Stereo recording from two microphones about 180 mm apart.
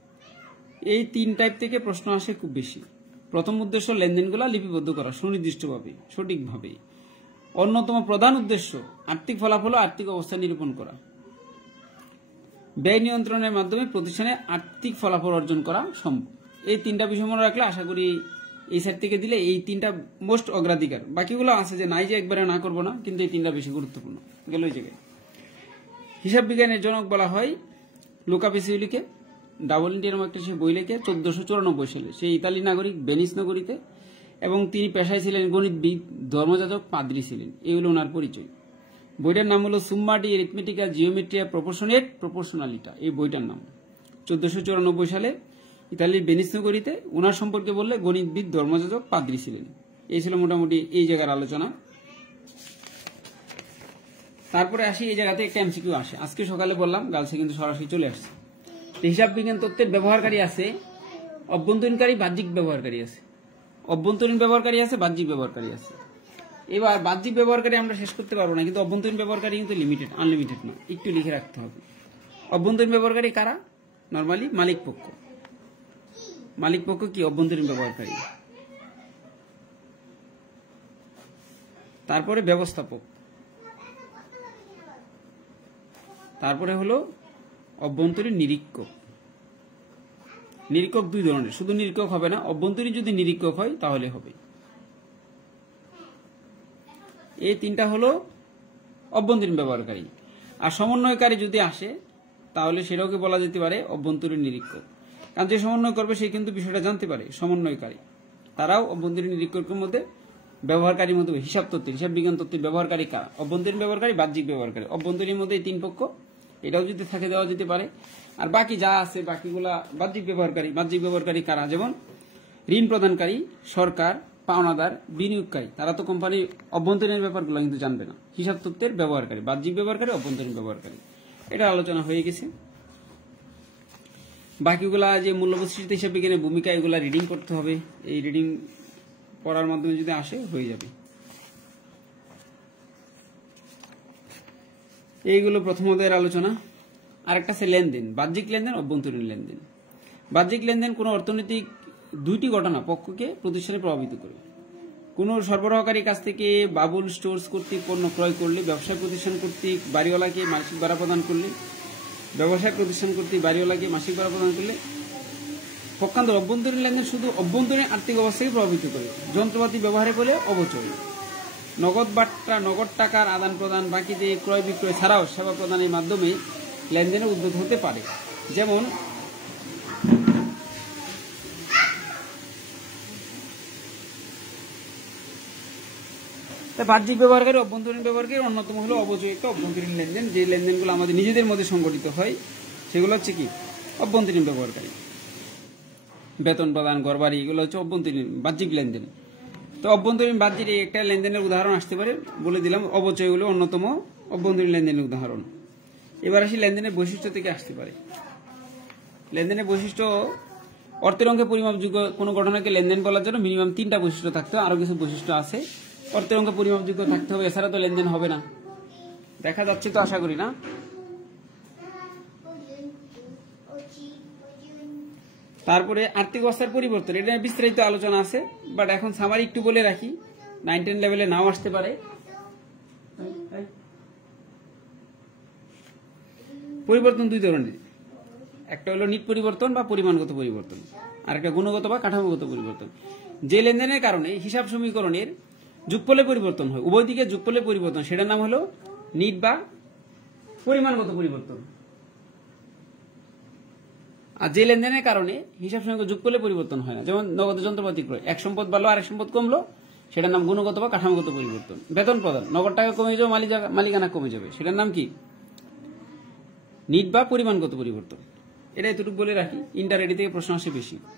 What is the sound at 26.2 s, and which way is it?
A man's voice, 45° right (ahead or behind).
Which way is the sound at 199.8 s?
35° right (ahead or behind).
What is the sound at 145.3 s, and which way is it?
A man's voice, 45° right (ahead or behind).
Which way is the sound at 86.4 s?
50° right (ahead or behind).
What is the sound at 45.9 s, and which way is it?
Speech, 40° right (ahead or behind).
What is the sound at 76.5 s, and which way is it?
Speech, 50° right (ahead or behind).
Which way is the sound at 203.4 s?
45° right (ahead or behind).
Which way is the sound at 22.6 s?
35° right (ahead or behind).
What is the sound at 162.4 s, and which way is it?
Speech, 45° right (ahead or behind).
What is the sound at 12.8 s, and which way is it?
Speech, 40° right (ahead or behind).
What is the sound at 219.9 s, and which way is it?
Speech, 15° right (ahead or behind).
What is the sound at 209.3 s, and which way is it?
A man's voice, 45° right (ahead or behind).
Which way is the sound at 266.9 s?
30° right (ahead or behind).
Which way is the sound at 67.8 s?
45° right (ahead or behind).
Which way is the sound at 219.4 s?
45° right (ahead or behind).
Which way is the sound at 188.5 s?
40° right (ahead or behind).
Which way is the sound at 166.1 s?
40° right (ahead or behind).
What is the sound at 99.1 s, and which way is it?
A man's voice, 35° right (ahead or behind).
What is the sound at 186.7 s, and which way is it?
Speech, 10° right (ahead or behind).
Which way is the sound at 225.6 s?
45° right (ahead or behind).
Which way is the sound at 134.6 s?
35° right (ahead or behind).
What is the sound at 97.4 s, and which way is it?
A man's voice, 40° right (ahead or behind).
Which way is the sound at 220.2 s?
5° right (ahead or behind).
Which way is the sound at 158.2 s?
35° right (ahead or behind).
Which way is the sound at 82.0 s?
50° right (ahead or behind).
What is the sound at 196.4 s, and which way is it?
Speech, 40° right (ahead or behind).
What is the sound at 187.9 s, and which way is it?
Speech, 55° right (ahead or behind).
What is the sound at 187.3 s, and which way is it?
Speech, 35° right (ahead or behind).